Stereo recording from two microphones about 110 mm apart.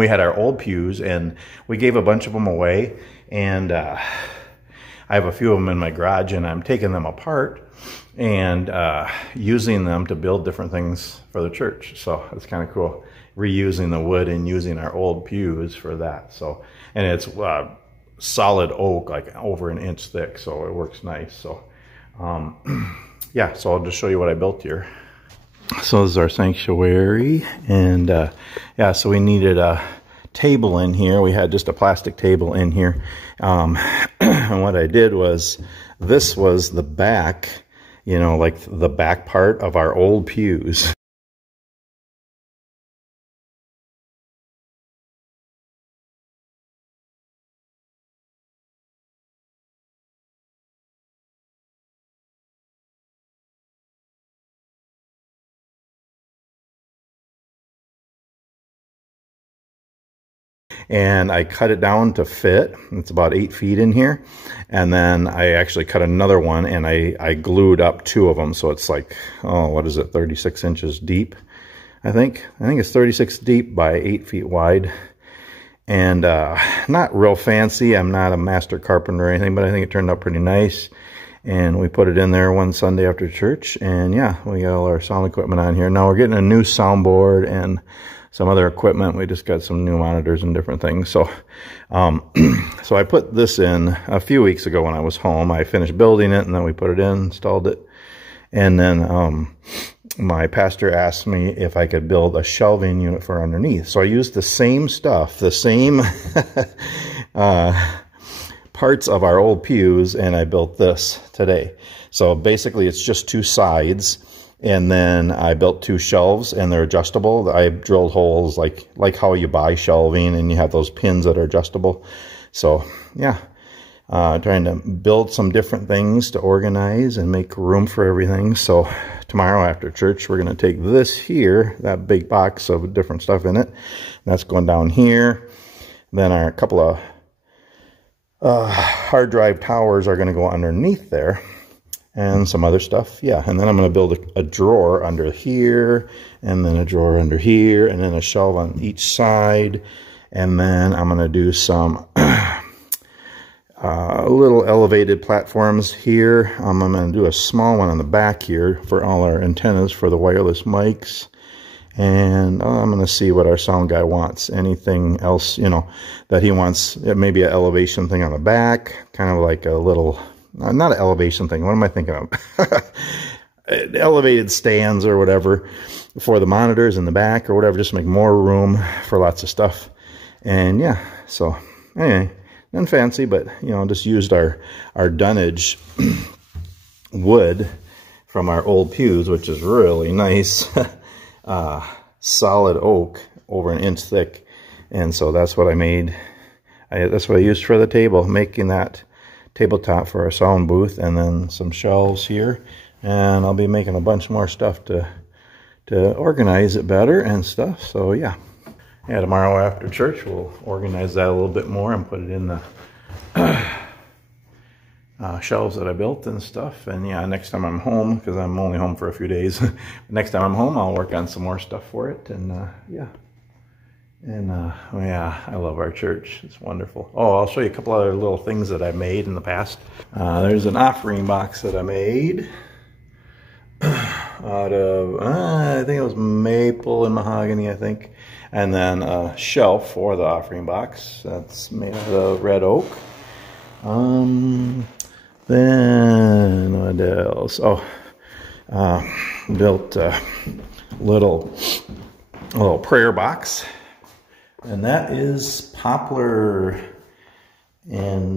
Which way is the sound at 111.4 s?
40° right (ahead or behind).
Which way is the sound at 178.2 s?
30° right (ahead or behind).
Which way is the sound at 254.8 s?
50° left (ahead or behind).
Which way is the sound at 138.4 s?
35° right (ahead or behind).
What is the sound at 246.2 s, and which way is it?
Speech, 35° left (ahead or behind).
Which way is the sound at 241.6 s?
35° left (ahead or behind).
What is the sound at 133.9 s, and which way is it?
Speech, 45° right (ahead or behind).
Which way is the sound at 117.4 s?
40° right (ahead or behind).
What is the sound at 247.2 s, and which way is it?
Speech, centre (ahead or behind).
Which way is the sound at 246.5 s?
50° left (ahead or behind).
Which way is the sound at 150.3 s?
35° right (ahead or behind).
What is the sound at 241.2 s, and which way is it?
Speech, 15° left (ahead or behind).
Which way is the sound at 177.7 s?
50° right (ahead or behind).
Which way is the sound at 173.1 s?
40° right (ahead or behind).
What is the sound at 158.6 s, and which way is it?
Speech, 45° right (ahead or behind).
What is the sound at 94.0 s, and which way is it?
Speech, 15° right (ahead or behind).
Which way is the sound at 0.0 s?
10° right (ahead or behind).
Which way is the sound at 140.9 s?
30° right (ahead or behind).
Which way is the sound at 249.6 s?
30° right (ahead or behind).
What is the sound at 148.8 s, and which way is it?
Speech, 90° right.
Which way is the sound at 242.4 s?
20° left (ahead or behind).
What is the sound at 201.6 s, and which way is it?
Speech, 55° right (ahead or behind).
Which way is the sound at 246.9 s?
25° left (ahead or behind).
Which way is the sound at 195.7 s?
15° right (ahead or behind).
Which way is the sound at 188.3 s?
25° right (ahead or behind).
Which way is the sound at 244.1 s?
45° right (ahead or behind).